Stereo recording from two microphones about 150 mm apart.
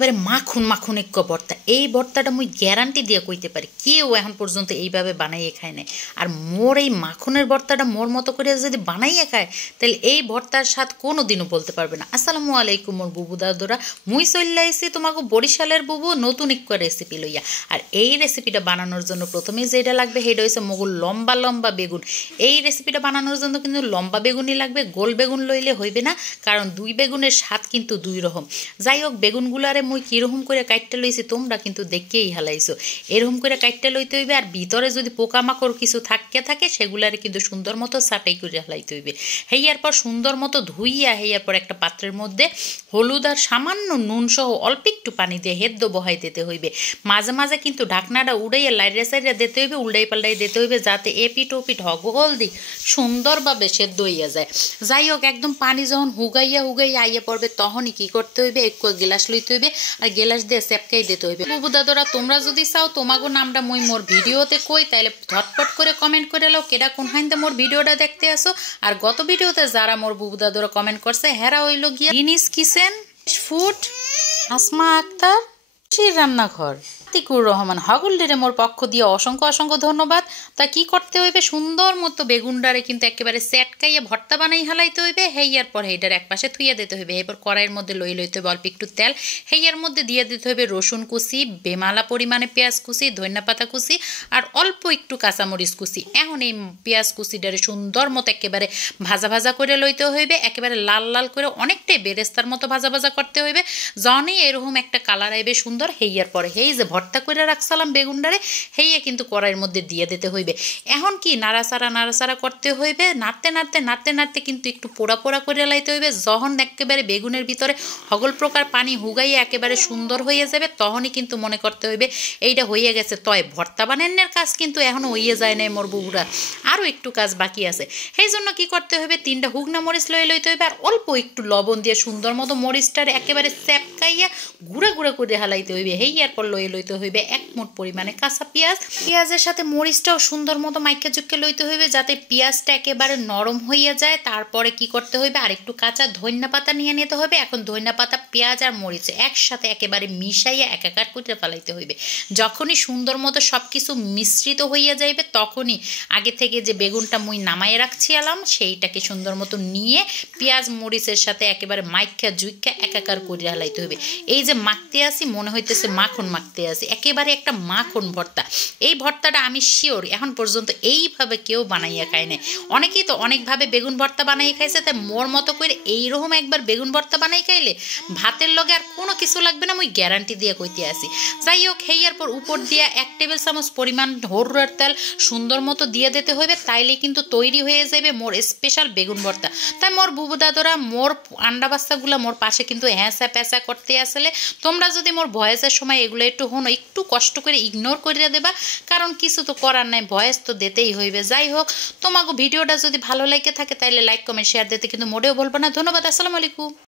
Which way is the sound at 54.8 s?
20° left (ahead or behind).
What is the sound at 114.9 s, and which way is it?
Speech, 5° left (ahead or behind).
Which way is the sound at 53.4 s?
35° left (ahead or behind).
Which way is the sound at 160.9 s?
5° left (ahead or behind).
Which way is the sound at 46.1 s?
5° left (ahead or behind).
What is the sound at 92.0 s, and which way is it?
A woman's voice, 5° left (ahead or behind).